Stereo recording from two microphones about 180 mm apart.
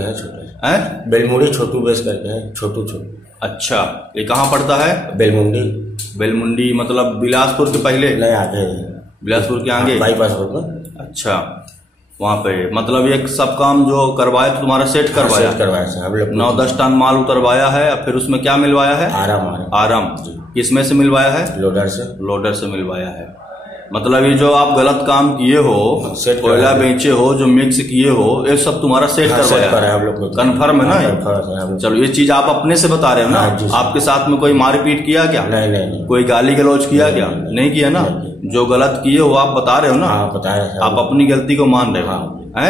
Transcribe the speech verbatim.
है छोटा है, बेलमुंडी छोटू बेस करके है, छोटू छोटू। अच्छा, ये कहाँ पड़ता है? बेलमुंडी। बेलमुंडी मतलब बिलासपुर के पहले? नहीं, आगे, बिलासपुर के आगे बाईपास होगा। अच्छा, वहाँ पे मतलब ये सब काम जो करवाए तो तुम्हारा सेट करवाया? हाँ, करवाया सर। नौ दस टन माल उतरवाया है, फिर उसमें क्या मिलवाया है? आराम। आराम किसमें से मिलवाया है? लोडर से। लोडर से मिलवाया है। मतलब ये जो आप गलत काम किए हो, कोयला बेचे हो, जो मिक्स किए हो, ये सब तुम्हारा सेट करवाया है आप लोग? कन्फर्म है ना? चलो, ये चीज आप अपने से बता रहे हो ना? आपके साथ में कोई मारपीट किया क्या? नहीं नहीं। कोई गाली गलौज किया क्या? नहीं किया ना? जो गलत किए हो आप बता रहे हो ना? हाँ, बता रहे हैं। आप अपनी गलती को मान रहे हो।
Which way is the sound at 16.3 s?
Centre (ahead or behind).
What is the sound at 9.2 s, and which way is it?
A man's voice, centre (ahead or behind).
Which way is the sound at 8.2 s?
15° right (ahead or behind).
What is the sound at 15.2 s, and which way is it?
A man's voice, 15° right (ahead or behind).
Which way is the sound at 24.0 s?
Centre (ahead or behind).